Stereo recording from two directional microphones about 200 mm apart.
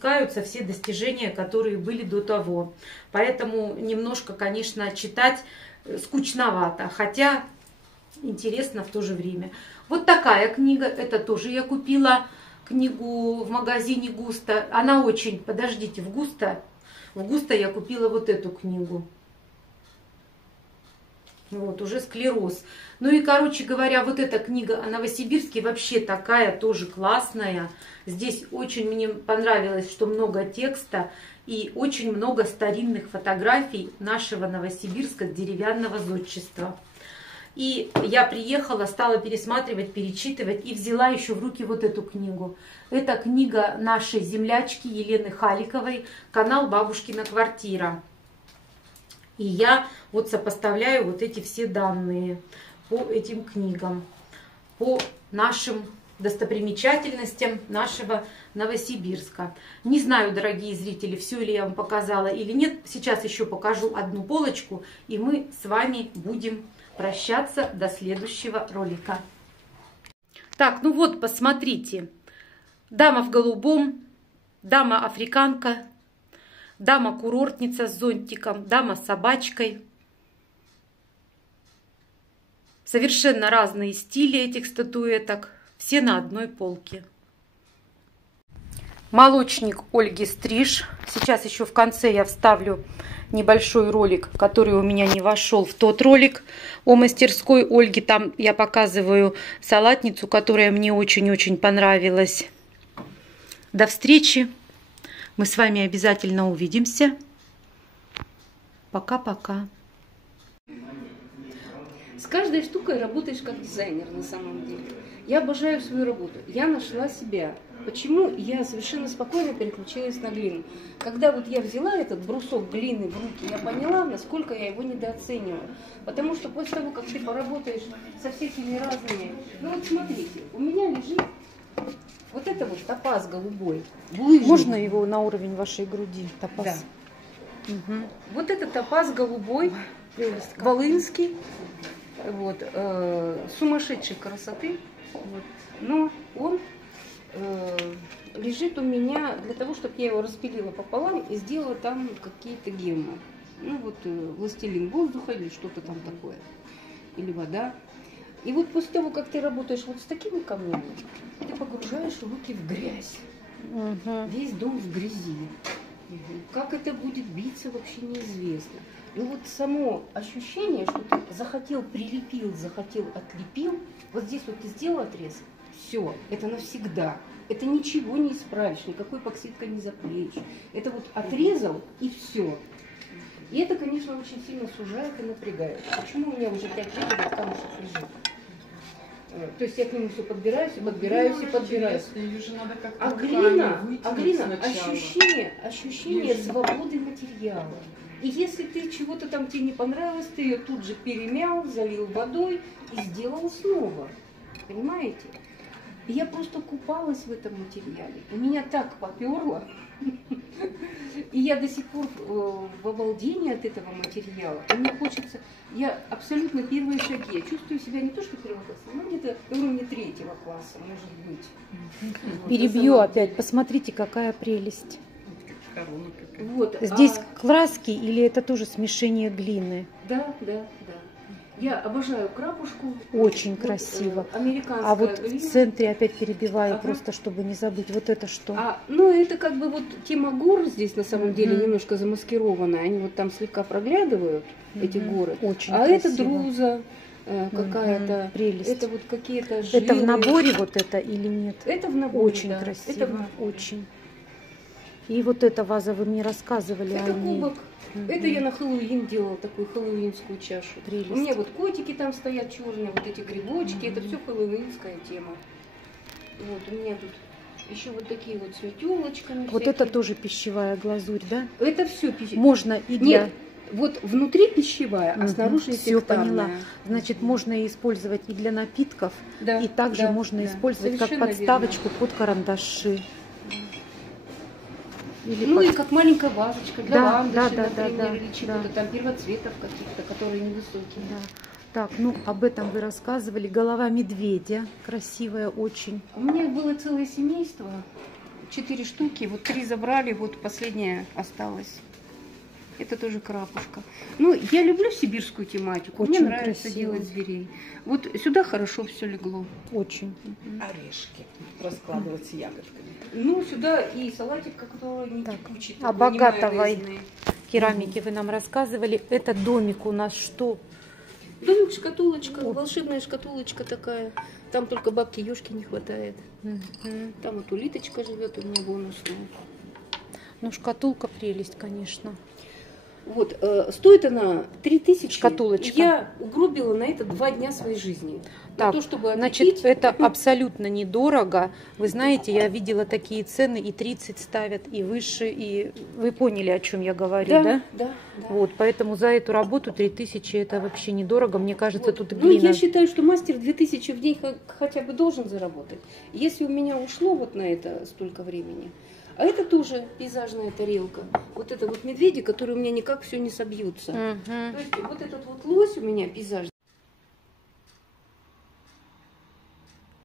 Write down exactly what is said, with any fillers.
допускаются все достижения, которые были до того. Поэтому немножко, конечно, читать скучновато, хотя интересно в то же время. Вот такая книга, это тоже я купила книгу в магазине Густо. Она очень, подождите, в Густо, в Густо я купила вот эту книгу. Вот, уже склероз. Ну и, короче говоря, вот эта книга о Новосибирске вообще такая тоже классная. Здесь очень мне понравилось, что много текста и очень много старинных фотографий нашего Новосибирска, деревянного зодчества. И я приехала, стала пересматривать, перечитывать и взяла еще в руки вот эту книгу. Это книга нашей землячки Елены Халиковой, канал «Бабушкина квартира». И я вот сопоставляю вот эти все данные по этим книгам, по нашим достопримечательностям нашего Новосибирска. Не знаю, дорогие зрители, все ли я вам показала или нет. Сейчас еще покажу одну полочку, и мы с вами будем прощаться до следующего ролика. Так, ну вот, посмотрите. Дама в голубом, дама-африканка, дама-курортница с зонтиком, дама с собачкой. Совершенно разные стили этих статуэток, все на одной полке. Молочник Ольги Стриж. Сейчас еще в конце я вставлю небольшой ролик, который у меня не вошел в тот ролик о мастерской Ольги. Там я показываю салатницу, которая мне очень-очень понравилась. До встречи. Мы с вами обязательно увидимся. Пока-пока. С каждой штукой работаешь как дизайнер на самом деле. Я обожаю свою работу. Я нашла себя. Почему я совершенно спокойно переключилась на глину? Когда вот я взяла этот брусок глины в руки, я поняла, насколько я его недооцениваю. Потому что после того, как ты поработаешь со всякими разными... Ну вот смотрите, у меня лежит вот это вот топаз голубой. Булыжник. Можно его на уровень вашей груди? Топаз. Да. Угу. Вот это топаз голубой, волынский, вот, э, сумасшедшей красоты. Вот. Но он э, лежит у меня для того, чтобы я его распилила пополам и сделала там какие-то геммы. Ну вот э, властелин воздуха или что-то там такое. Или вода. И вот после того, как ты работаешь вот с такими камнями, ты погружаешь руки в грязь. Угу. Весь дом в грязи. Угу. Как это будет биться, вообще неизвестно. И вот само ощущение, что ты захотел, прилепил, захотел, отлепил, вот здесь вот ты сделал отрез, все, это навсегда. Это ничего не исправишь, никакой эпоксидкой не заклеишь. Это вот отрезал и все. И это, конечно, очень сильно сужает и напрягает. Почему у меня уже пять лет этот камушек лежит? То есть я к нему все подбираюсь, и подбираюсь, ну, и подбираюсь. Ее же надо как-то а глина, а глина ощущение, ощущение свободы материала. И если ты чего-то там тебе не понравилось, ты ее тут же перемял, залил водой и сделал снова. Понимаете? И я просто купалась в этом материале. У меня так поперло. И я до сих пор в обалдении от этого материала. И мне хочется... Я абсолютно первые шаги. Я чувствую себя не то, что первого класса, но где-то на уровне третьего класса, может быть. Перебью вот, опять. Посмотрите, какая прелесть. Вот. Здесь а... краски или это тоже смешение глины? Да, да, да. Я обожаю крапушку. Очень вот, красиво. Э, а вот глина. В центре опять перебиваю, ага. просто чтобы не забыть. Вот это что? А, ну, это как бы вот тема гор здесь на самом mm-hmm. деле немножко замаскированная. Они вот там слегка проглядывают, mm-hmm. эти горы. Очень а красиво. Это друза э, какая-то. Mm-hmm. Прелесть. Это вот какие-то жилы. Это в наборе вот это или нет? Это в наборе, Очень да. красиво. Это в наборе. Очень. И вот эта ваза, вы мне рассказывали это о ней. Кубок. Mm-hmm. Это я на Хэллоуин делала, такую хэллоуинскую чашу. Прелесть. У меня вот котики там стоят черные, вот эти грибочки, mm-hmm. это все хэллоуинская тема. Вот у меня тут еще вот такие вот с метелочками. Вот всякие. Это тоже пищевая глазурь, да? Это все пищевая. Можно и для... Нет, вот внутри пищевая, а снаружи все поняла. Значит, можно использовать и для напитков, да, и также да, можно да. использовать Совершенно как подставочку верно. Под карандаши. Или ну под... и как маленькая вазочка для да, ландышей, да, да, например, да, или чего-то да. там первоцветов каких-то, которые невысокие. Да. Так, ну об этом вы рассказывали. Голова медведя, красивая очень. У меня было целое семейство, четыре штуки, вот три забрали, вот последняя осталась. Это тоже крапушка. Ну, я люблю сибирскую тематику, очень мне нравится красиво. Делать зверей. Вот сюда хорошо все легло. Очень. Орешки раскладывать с ягодками. Ну, сюда и салатик, который не текучий. О богатовой керамике вы нам рассказывали. Это домик у нас что? Домик, шкатулочка, вот. Волшебная шкатулочка такая. Там только бабки Ёшки не хватает. Угу. Там вот улиточка живет, у меня бонусная. Ну, шкатулка прелесть, конечно. Вот, э, стоит она три тысячи. Шкатулочка. Я угробила на это два дня своей жизни. Так, на то, чтобы значит, это абсолютно недорого. Вы знаете, я видела такие цены, и тридцать ставят, и выше, и вы поняли, о чем я говорю, да? Да, да. да. Вот, поэтому за эту работу три тысячи это вообще недорого. Мне кажется, вот. Тут глина. Ну, я считаю, что мастер две тысячи в день хотя бы должен заработать. Если у меня ушло вот на это столько времени. А это тоже пейзажная тарелка. Вот это вот медведи, которые у меня никак все не собьются. Uh-huh. То есть вот этот вот лось у меня пейзажный.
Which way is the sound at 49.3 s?
Centre (ahead or behind).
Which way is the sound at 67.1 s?
5° right (ahead or behind).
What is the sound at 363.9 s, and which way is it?
Speech, centre (ahead or behind).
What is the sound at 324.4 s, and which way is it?
Speech, 45° left (ahead or behind).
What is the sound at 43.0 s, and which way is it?
A woman's voice, 5° right (ahead or behind).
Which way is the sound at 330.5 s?
Centre (ahead or behind).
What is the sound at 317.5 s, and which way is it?
A woman's voice, 5° right (ahead or behind).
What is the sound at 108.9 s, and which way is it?
Speech, 5° right (ahead or behind).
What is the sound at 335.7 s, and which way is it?
A woman's voice, 30° left (ahead or behind).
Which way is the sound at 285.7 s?
40° right (ahead or behind).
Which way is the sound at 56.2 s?
Centre (ahead or behind).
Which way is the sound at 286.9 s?
5° left (ahead or behind).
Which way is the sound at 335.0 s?
5° right (ahead or behind).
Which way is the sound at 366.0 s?
25° left (ahead or behind).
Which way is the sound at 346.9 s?
10° right (ahead or behind).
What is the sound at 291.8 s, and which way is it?
A woman's voice, 15° left (ahead or behind).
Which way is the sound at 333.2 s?
40° left (ahead or behind).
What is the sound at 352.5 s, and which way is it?
Speech, 35° left (ahead or behind).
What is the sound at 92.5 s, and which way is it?
Speech, 5° right (ahead or behind).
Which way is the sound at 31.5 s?
5° right (ahead or behind).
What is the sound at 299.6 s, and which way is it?
Speech, centre (ahead or behind).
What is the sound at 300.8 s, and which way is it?
Speech, 5° left (ahead or behind).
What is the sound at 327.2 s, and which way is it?
Speech, 50° left (ahead or behind).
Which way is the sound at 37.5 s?
Centre (ahead or behind).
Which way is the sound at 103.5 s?
Centre (ahead or behind).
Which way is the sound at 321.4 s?
30° left (ahead or behind).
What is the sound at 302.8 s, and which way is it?
Speech, 5° left (ahead or behind).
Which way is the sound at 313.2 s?
50° left (ahead or behind).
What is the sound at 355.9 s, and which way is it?
Speech, 35° left (ahead or behind).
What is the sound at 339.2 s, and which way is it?
A woman's voice, 5° right (ahead or behind).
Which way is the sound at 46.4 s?
5° right (ahead or behind).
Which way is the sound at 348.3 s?
10° right (ahead or behind).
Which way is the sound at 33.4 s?
5° right (ahead or behind).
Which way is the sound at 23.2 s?
5° right (ahead or behind).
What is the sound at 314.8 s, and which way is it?
Speech, 20° left (ahead or behind).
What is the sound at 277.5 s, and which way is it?
A woman's voice, 15° left (ahead or behind).